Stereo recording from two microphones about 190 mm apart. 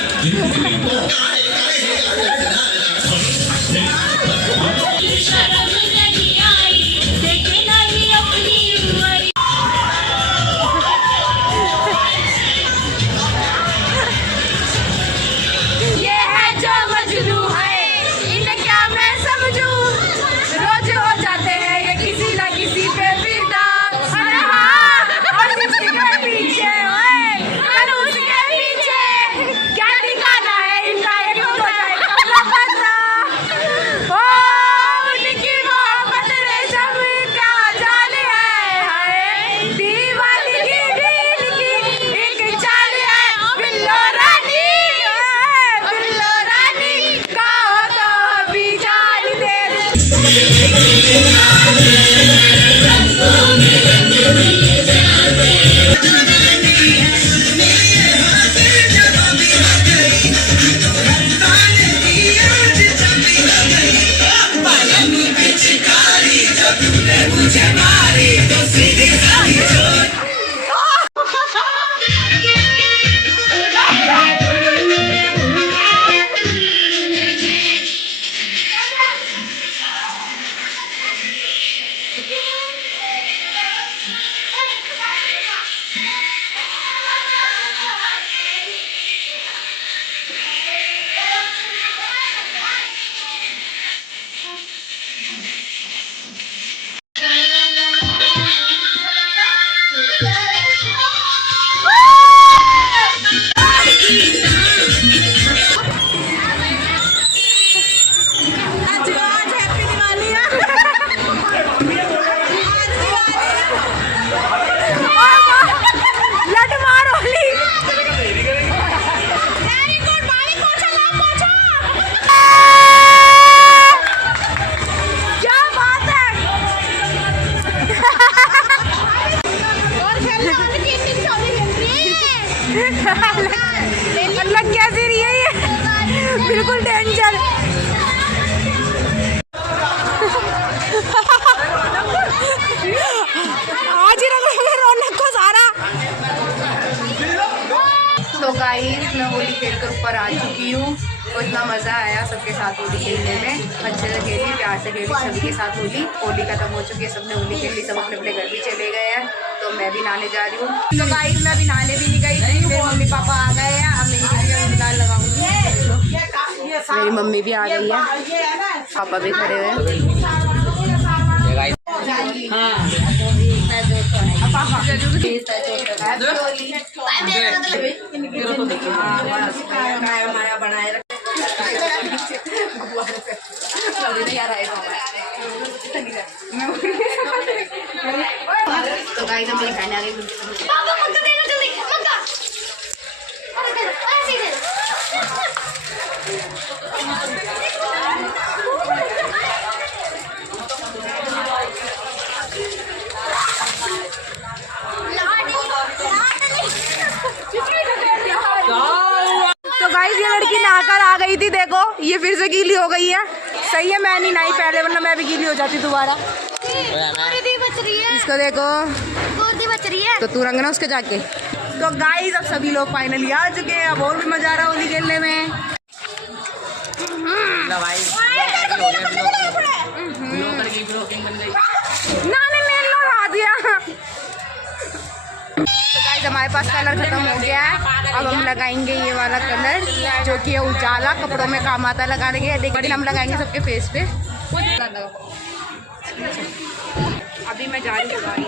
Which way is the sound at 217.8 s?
45° left (ahead or behind).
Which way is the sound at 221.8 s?
5° right (ahead or behind).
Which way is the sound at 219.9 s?
10° right (ahead or behind).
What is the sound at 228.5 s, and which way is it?
A woman's voice, centre (ahead or behind).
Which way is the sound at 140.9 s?
30° right (ahead or behind).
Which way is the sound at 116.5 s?
5° left (ahead or behind).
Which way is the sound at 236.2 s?
Centre (ahead or behind).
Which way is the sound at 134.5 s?
5° right (ahead or behind).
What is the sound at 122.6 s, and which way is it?
Music, 5° right (ahead or behind).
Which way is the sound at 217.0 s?
25° left (ahead or behind).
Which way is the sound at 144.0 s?
40° right (ahead or behind).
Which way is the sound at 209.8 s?
10° left (ahead or behind).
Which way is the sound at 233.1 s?
Centre (ahead or behind).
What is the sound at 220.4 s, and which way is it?
A woman's voice, centre (ahead or behind).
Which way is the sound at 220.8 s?
20° left (ahead or behind).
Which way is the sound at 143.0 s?
35° right (ahead or behind).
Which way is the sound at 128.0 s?
20° right (ahead or behind).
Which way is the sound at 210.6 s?
Centre (ahead or behind).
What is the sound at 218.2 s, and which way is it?
Speech, 20° left (ahead or behind).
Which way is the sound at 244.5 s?
70° right (ahead or behind).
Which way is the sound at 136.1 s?
10° right (ahead or behind).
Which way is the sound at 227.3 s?
10° left (ahead or behind).